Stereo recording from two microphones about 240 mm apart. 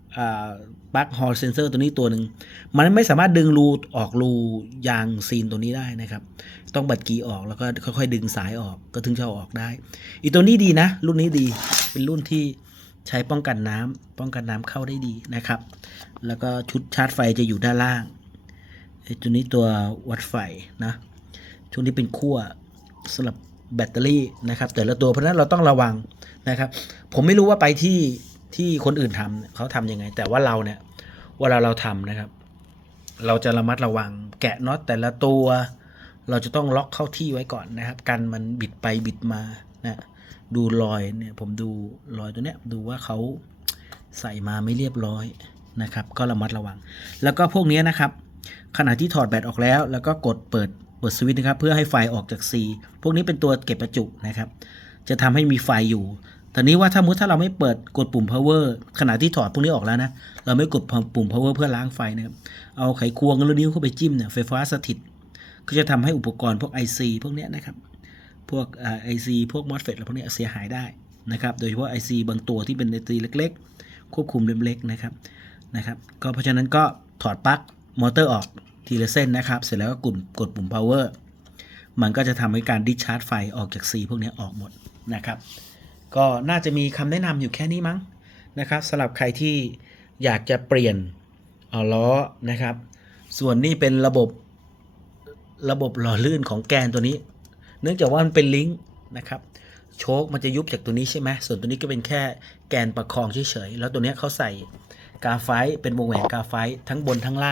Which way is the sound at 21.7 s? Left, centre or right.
Centre.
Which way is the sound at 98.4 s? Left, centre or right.
Centre.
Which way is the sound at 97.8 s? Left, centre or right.
Centre.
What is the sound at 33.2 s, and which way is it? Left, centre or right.
Speech, centre.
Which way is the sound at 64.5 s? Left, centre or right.
Centre.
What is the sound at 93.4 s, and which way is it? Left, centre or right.
Speech, centre.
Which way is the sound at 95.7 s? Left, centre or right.
Centre.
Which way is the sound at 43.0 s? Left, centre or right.
Centre.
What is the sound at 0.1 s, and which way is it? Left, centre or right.
Speech, centre.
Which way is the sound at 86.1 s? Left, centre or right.
Centre.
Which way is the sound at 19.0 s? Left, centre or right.
Centre.